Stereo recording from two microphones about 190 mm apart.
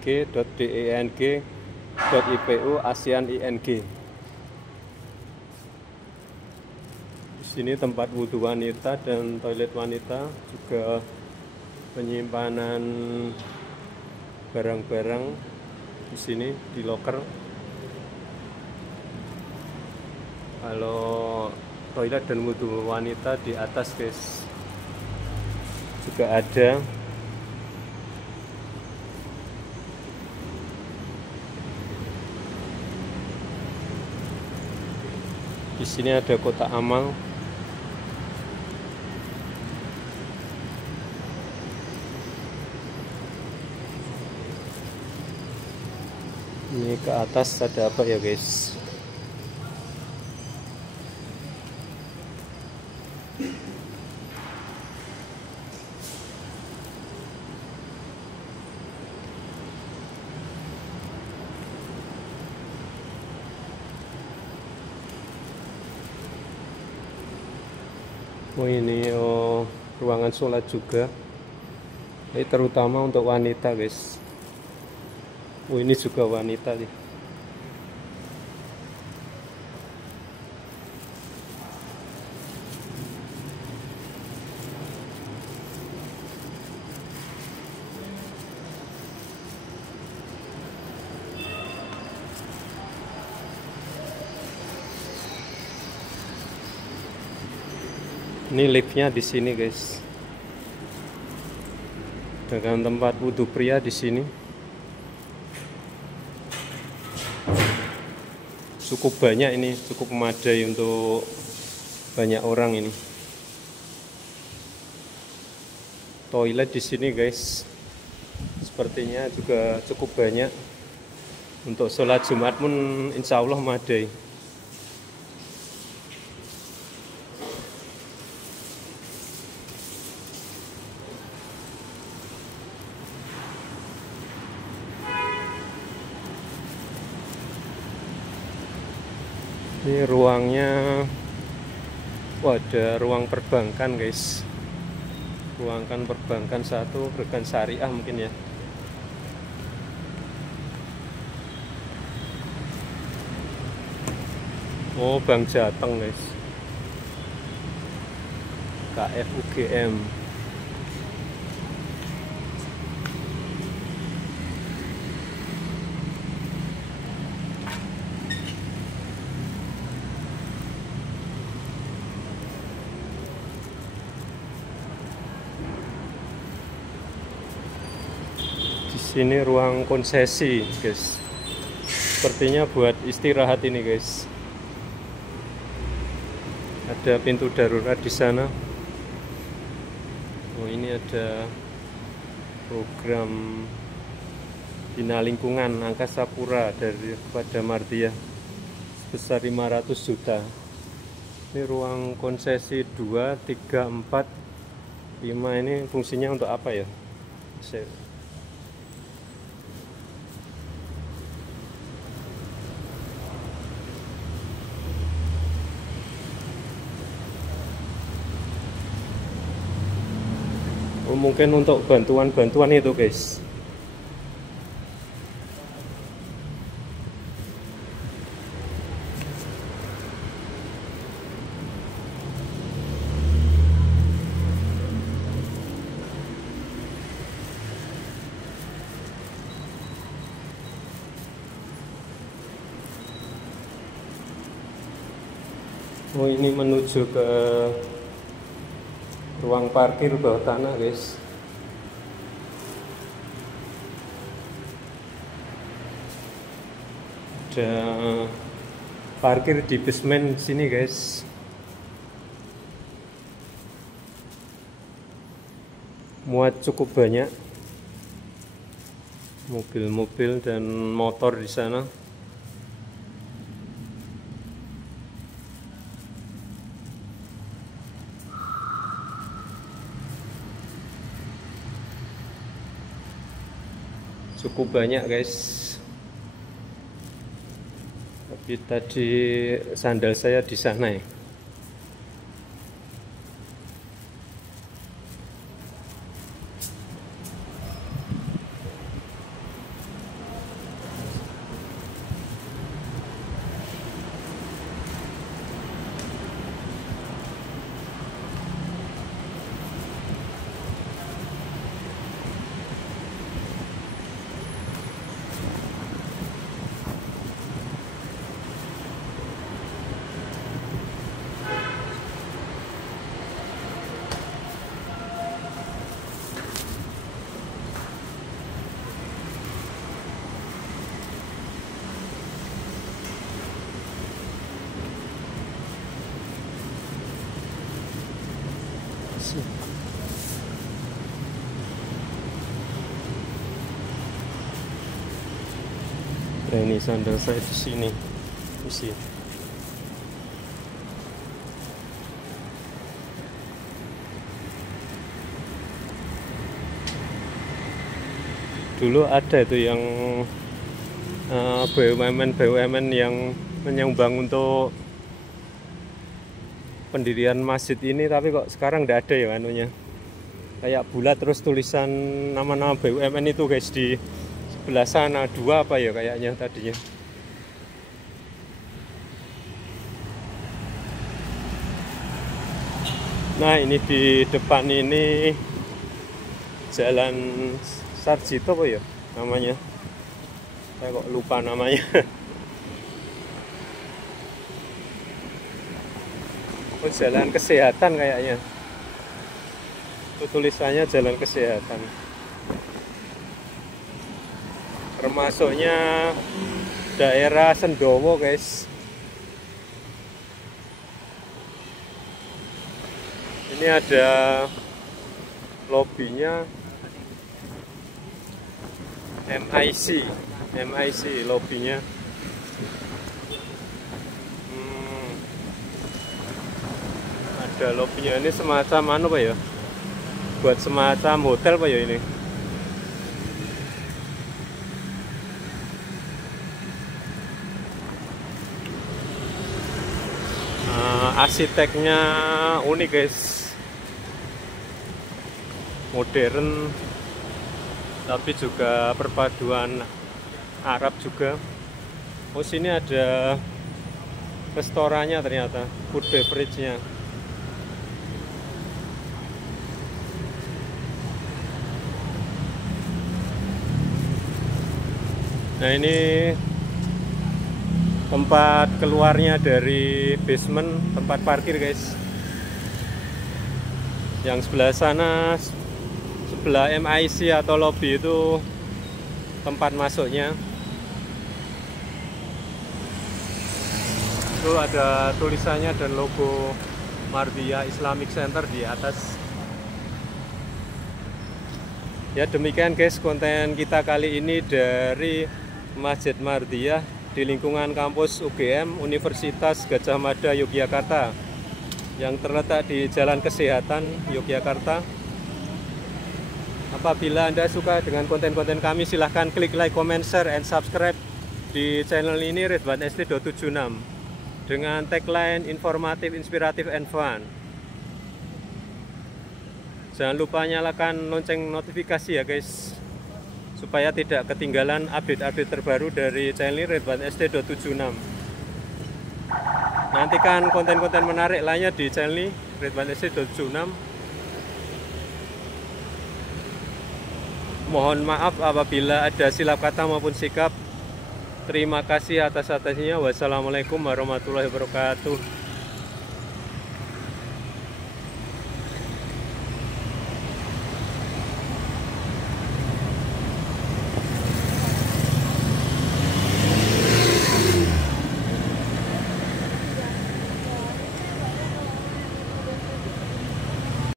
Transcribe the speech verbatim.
g dot deng dot ipu ASEAN I N G. Di sini tempat wudhu wanita dan toilet wanita, juga penyimpanan barang-barang di sini di loker. Kalau toilet dan wudhu wanita di atas, guys, juga ada. Di sini ada kotak amal. Ini ke atas ada apa ya, guys? Oh ini oh, ruangan sholat juga. Ini terutama untuk wanita, guys. Oh ini juga wanita nih. Ini liftnya di sini, guys. Dengan tempat wudhu pria di sini. Cukup banyak ini, cukup memadai untuk banyak orang ini. Toilet di sini, guys. Sepertinya juga cukup banyak. Untuk sholat Jumat pun insya Allah memadai. Ini ruangnya, wah, ada ruang perbankan, guys. Ruangkan perbankan satu, rekan syariah mungkin ya. Oh, Bank Jateng, guys. K F U G M. Sini ruang konsesi, guys. Sepertinya buat istirahat ini, guys. Ada pintu darurat di sana. Oh, ini ada program Bina Lingkungan Angkasa Pura dari kepada Mardiyah sebesar lima ratus juta. Ini ruang konsesi dua, tiga, empat, lima ini fungsinya untuk apa ya? Saya mungkin untuk bantuan-bantuan itu, guys. Oh ini menuju ke ruang parkir bawah tanah, guys. Ada parkir di basement sini, guys. Muat cukup banyak mobil-mobil dan motor di sana. Cukup banyak, guys. Tapi tadi sandal saya di sana ya. Nah, ini sandal saya di sini, di sini. Dulu ada itu yang uh, B U M N B U M N yang menyumbang untuk pendirian masjid ini, tapi kok sekarang nggak ada ya anunya. Kayak bulat terus tulisan nama-nama B U M N itu guys di sebelah sana, dua apa ya kayaknya tadinya. Nah, ini di depan ini Jalan Sarjito apa ya namanya, saya kok lupa namanya. Oh, Jalan Kesehatan kayaknya itu tulisannya, Jalan Kesehatan. Termasuknya daerah Sendowo guys. Ini ada lobbynya M I C, M I C lobbynya. Hmm. Ada lobbynya, ini semacam anu apa ya? Buat semacam hotel apa ya ini? Arsiteknya unik guys, modern tapi juga perpaduan Arab juga. Oh, sini ada restorannya ternyata, food beverage-nya. Nah, ini tempat keluarnya dari basement, tempat parkir guys. Yang sebelah sana, sebelah M I C atau lobby itu tempat masuknya. Itu ada tulisannya dan logo Mardiyah Islamic Center di atas. Ya, demikian guys konten kita kali ini dari Masjid Mardiyah di lingkungan kampus U G M Universitas Gadjah Mada Yogyakarta yang terletak di Jalan Kesehatan Yogyakarta. Apabila Anda suka dengan konten-konten kami, silahkan klik like, comment, share, and subscribe di channel ini Ridwan S D tujuh enam dengan tagline informatif, inspiratif, and fun. Jangan lupa nyalakan lonceng notifikasi ya guys, supaya tidak ketinggalan update-update terbaru dari channel Ridwan S D tujuh enam. Nantikan konten-konten menarik lainnya di channel Ridwan S D tujuh enam. Mohon maaf apabila ada silap kata maupun sikap. Terima kasih atas atasnya. Wassalamualaikum warahmatullahi wabarakatuh.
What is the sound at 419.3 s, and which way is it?
Speech, 10° left (ahead or behind).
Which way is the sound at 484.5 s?
5° left (ahead or behind).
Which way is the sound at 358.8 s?
10° right (ahead or behind).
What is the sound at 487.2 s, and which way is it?
Speech, centre (ahead or behind).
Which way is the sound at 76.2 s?
Centre (ahead or behind).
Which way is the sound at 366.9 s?
Centre (ahead or behind).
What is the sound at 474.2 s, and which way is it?
Speech, centre (ahead or behind).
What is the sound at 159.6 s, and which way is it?
Speech, 5° right (ahead or behind).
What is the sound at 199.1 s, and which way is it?
Speech, 10° right (ahead or behind).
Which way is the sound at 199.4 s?
25° right (ahead or behind).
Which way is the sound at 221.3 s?
30° left (ahead or behind).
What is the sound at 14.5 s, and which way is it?
Speech, 10° right (ahead or behind).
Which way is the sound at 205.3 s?
15° right (ahead or behind).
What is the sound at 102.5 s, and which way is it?
Speech, centre (ahead or behind).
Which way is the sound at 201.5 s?
10° left (ahead or behind).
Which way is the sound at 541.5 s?
Centre (ahead or behind).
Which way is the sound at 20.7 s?
5° right (ahead or behind).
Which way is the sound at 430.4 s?
15° right (ahead or behind).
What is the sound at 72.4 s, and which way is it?
Speech, 20° left (ahead or behind).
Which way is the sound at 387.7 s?
15° left (ahead or behind).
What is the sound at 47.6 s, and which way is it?
Speech, 10° left (ahead or behind).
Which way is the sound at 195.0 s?
10° right (ahead or behind).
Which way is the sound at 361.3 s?
5° left (ahead or behind).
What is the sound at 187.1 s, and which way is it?
Speech, centre (ahead or behind).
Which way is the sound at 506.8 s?
Centre (ahead or behind).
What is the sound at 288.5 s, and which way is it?
Speech, 5° left (ahead or behind).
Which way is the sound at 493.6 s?
Centre (ahead or behind).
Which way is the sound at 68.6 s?
15° left (ahead or behind).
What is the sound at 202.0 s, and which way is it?
Speech, 5° right (ahead or behind).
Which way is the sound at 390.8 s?
10° left (ahead or behind).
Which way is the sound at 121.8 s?
Centre (ahead or behind).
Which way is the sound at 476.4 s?
Centre (ahead or behind).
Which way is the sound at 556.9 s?
60° left (ahead or behind).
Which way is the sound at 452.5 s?
Centre (ahead or behind).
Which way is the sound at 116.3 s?
5° left (ahead or behind).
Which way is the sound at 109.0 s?
Centre (ahead or behind).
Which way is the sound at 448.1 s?
Centre (ahead or behind).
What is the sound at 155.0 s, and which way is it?
Speech, 5° left (ahead or behind).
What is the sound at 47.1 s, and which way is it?
Speech, centre (ahead or behind).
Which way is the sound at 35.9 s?
Centre (ahead or behind).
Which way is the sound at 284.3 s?
5° right (ahead or behind).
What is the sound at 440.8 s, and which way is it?
Speech, 5° right (ahead or behind).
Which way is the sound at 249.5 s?
20° left (ahead or behind).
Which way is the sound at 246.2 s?
10° left (ahead or behind).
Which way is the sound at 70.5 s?
15° left (ahead or behind).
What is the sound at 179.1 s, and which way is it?
Speech, 10° left (ahead or behind).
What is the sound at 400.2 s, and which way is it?
Speech, 10° left (ahead or behind).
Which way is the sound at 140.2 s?
Centre (ahead or behind).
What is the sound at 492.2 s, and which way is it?
Speech, centre (ahead or behind).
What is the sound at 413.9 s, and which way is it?
Speech, centre (ahead or behind).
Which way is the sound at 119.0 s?
10° left (ahead or behind).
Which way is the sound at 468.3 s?
10° right (ahead or behind).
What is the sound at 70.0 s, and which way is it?
Speech, 15° left (ahead or behind).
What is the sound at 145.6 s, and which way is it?
Speech, centre (ahead or behind).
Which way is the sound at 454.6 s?
5° right (ahead or behind).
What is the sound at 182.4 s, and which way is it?
Speech, 10° right (ahead or behind).